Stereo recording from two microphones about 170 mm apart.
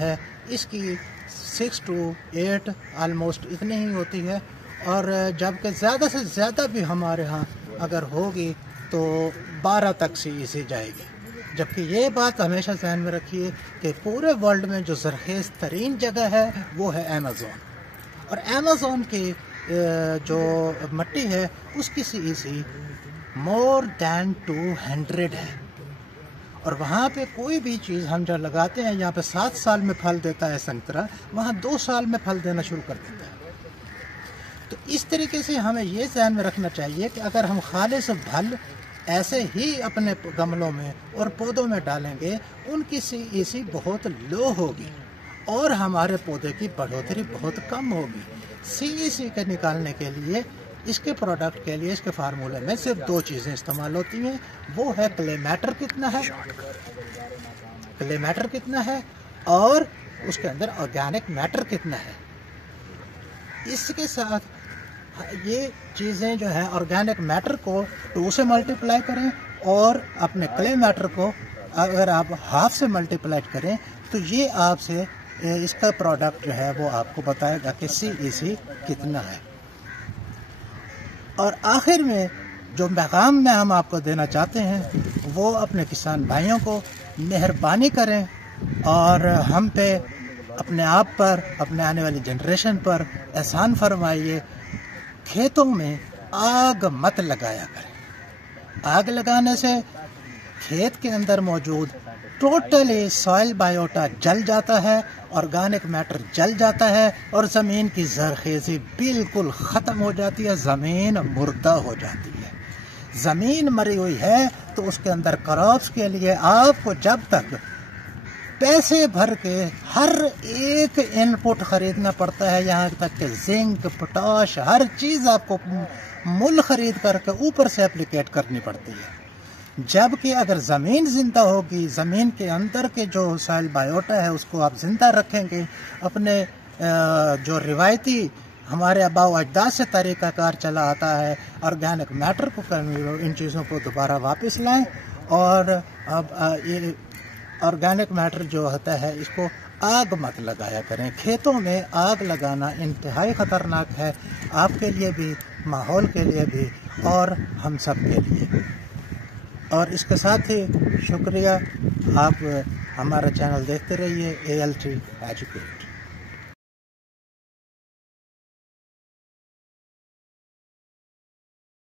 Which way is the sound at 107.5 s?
10° right (ahead or behind).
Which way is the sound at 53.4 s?
30° right (ahead or behind).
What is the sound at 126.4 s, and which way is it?
Speech, 15° right (ahead or behind).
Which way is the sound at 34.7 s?
30° right (ahead or behind).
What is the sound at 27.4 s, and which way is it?
Speech, 35° right (ahead or behind).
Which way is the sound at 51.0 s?
10° right (ahead or behind).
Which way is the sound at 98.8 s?
10° right (ahead or behind).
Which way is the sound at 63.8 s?
35° right (ahead or behind).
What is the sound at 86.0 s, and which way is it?
A man's voice, 15° right (ahead or behind).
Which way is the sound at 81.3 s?
20° right (ahead or behind).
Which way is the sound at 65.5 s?
40° right (ahead or behind).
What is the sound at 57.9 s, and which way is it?
Speech, 15° right (ahead or behind).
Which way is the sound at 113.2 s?
15° right (ahead or behind).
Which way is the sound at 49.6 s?
10° right (ahead or behind).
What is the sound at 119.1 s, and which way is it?
Speech, 15° right (ahead or behind).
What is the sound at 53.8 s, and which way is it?
Speech, 10° right (ahead or behind).